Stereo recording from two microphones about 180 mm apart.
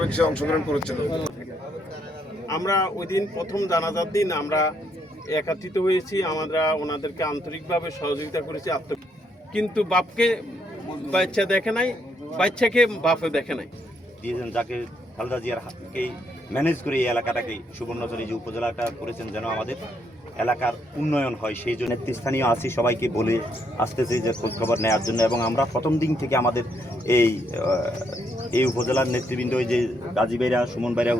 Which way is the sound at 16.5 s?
10° left (ahead or behind).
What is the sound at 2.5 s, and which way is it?
A man's voice, 20° left (ahead or behind).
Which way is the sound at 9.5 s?
5° left (ahead or behind).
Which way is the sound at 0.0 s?
5° left (ahead or behind).